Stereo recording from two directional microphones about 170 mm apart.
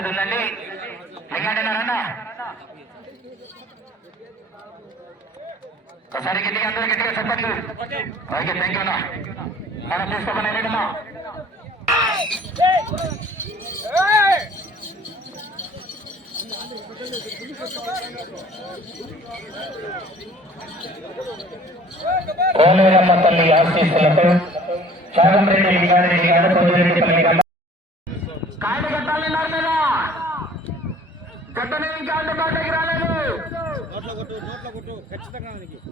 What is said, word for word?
ఒకసారి గట్టిగా అందరూ గట్టిగా చెప్పండి. ఓకే, థ్యాంక్ యూ అన్నా. మనం చూసుకోమని ఏదన్నా కోనేరమ్మ తల్లి ఆశీస్సులతో చాగంరెడ్డి లింగారెడ్డి గారు పొందిరెడ్డిపల్లి కాయలు కట్టాలన్నారు కదా, కట్టనే ఇంకా అందుబాటులోకి రాలేదు.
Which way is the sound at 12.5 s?
25° right (ahead or behind).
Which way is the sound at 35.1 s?
50° right (ahead or behind).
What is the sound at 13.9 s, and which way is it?
Speech, 15° right (ahead or behind).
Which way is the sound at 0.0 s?
10° left (ahead or behind).